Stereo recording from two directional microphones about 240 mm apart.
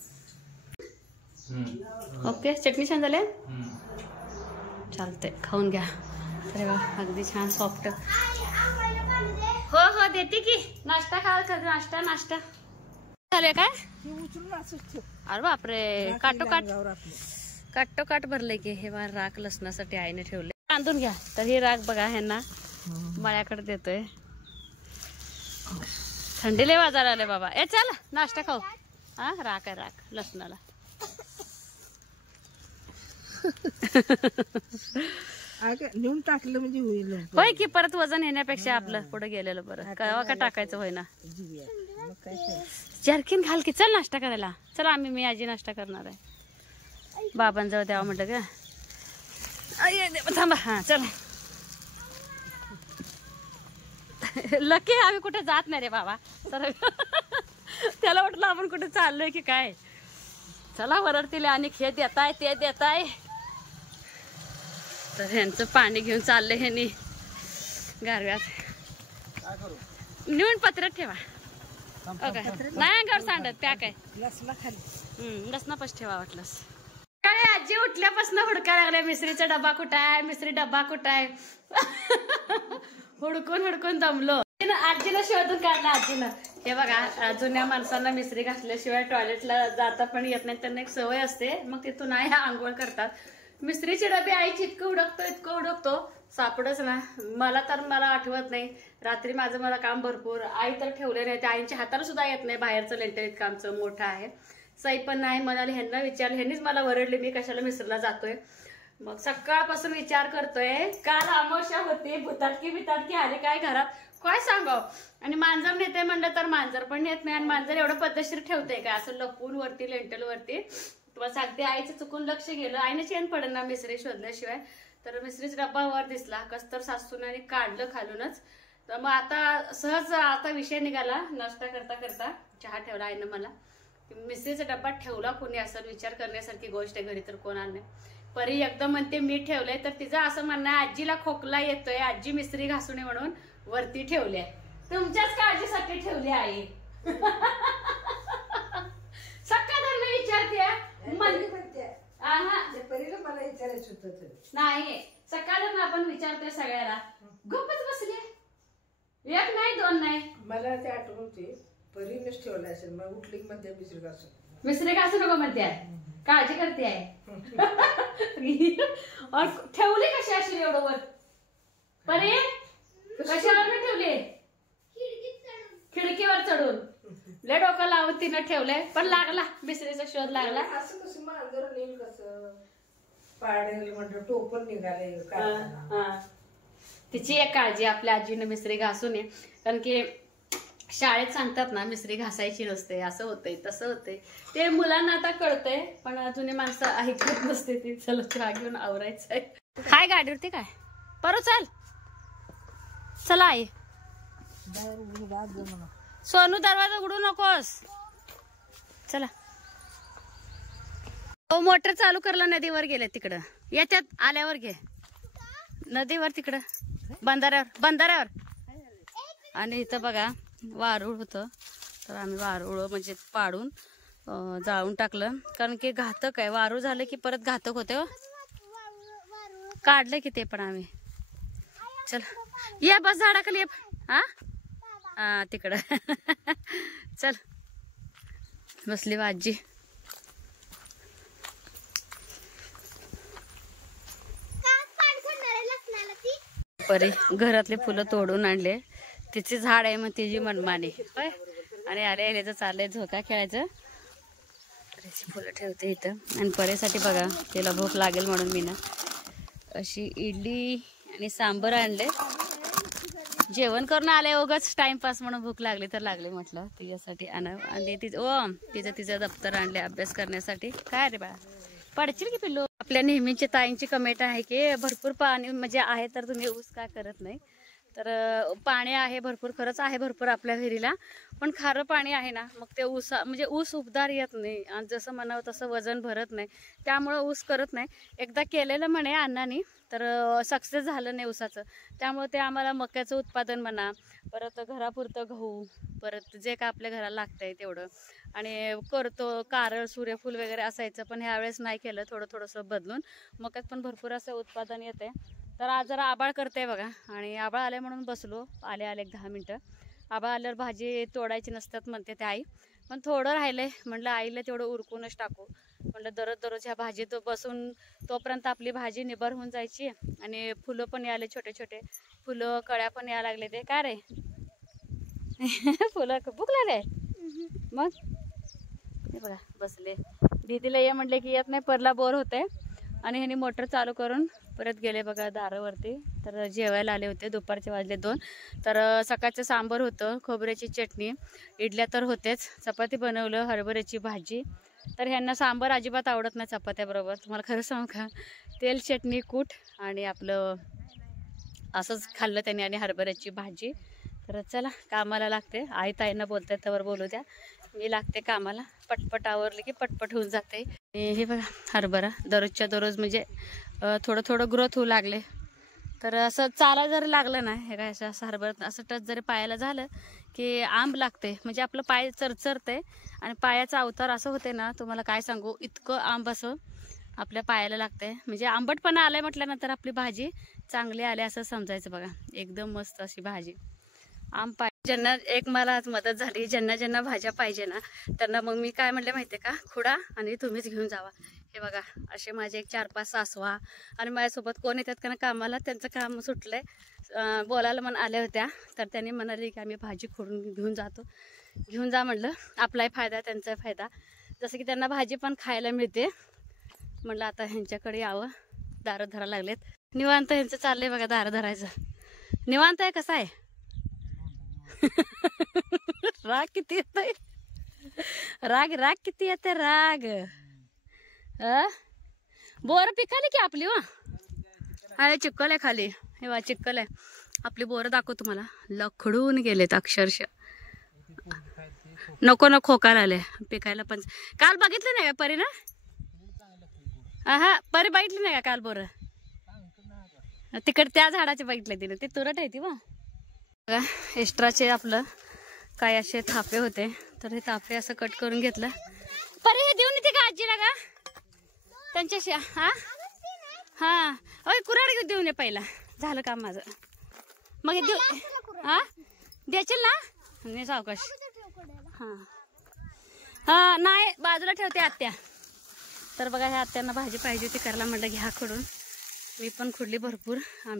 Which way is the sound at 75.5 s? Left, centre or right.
Centre.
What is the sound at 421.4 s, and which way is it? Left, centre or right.
A woman's voice, centre.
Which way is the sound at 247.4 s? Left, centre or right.
Centre.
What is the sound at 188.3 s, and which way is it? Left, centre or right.
A woman's voice, centre.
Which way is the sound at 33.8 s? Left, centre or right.
Centre.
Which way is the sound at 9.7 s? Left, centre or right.
Centre.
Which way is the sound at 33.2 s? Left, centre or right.
Centre.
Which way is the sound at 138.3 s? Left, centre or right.
Centre.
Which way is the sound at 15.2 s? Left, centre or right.
Centre.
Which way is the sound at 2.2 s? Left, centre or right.
Centre.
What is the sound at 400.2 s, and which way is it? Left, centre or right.
A woman's voice, centre.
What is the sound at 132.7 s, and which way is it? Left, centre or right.
A woman's voice, centre.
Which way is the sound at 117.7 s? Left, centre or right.
Centre.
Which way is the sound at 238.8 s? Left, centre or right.
Centre.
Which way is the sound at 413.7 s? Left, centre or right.
Centre.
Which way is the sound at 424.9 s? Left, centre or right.
Centre.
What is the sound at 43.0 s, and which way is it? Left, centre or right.
Speech, centre.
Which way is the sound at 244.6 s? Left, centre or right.
Right.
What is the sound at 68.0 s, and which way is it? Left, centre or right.
Speech, centre.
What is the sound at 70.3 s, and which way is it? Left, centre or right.
Speech, centre.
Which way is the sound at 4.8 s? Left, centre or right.
Centre.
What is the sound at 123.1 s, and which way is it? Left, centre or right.
A woman's voice, centre.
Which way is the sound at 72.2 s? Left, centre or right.
Centre.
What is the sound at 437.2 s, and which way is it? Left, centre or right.
A woman's voice, centre.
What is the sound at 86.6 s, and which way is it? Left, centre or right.
A woman's voice, centre.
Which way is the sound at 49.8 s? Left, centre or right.
Centre.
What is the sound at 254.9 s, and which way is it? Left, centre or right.
Speech, centre.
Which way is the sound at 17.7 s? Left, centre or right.
Centre.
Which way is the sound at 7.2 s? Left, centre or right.
Centre.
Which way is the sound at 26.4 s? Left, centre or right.
Centre.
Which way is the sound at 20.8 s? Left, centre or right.
Left.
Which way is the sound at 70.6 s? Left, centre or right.
Centre.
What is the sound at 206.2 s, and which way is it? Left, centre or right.
Speech, centre.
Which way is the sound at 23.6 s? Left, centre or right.
Centre.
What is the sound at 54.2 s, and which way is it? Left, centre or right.
Speech, centre.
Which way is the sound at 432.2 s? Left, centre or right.
Centre.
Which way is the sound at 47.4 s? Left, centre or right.
Centre.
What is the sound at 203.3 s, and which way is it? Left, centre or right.
Speech, centre.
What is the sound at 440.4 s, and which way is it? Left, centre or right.
A woman's voice, centre.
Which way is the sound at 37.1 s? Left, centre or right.
Centre.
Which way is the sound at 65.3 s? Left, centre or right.
Centre.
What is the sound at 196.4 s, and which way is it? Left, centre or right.
A woman's voice, centre.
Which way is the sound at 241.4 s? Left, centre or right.
Centre.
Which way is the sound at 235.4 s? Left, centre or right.
Centre.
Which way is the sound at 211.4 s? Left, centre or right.
Centre.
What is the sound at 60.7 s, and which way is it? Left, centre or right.
A woman's voice, centre.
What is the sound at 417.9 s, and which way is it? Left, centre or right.
Speech, centre.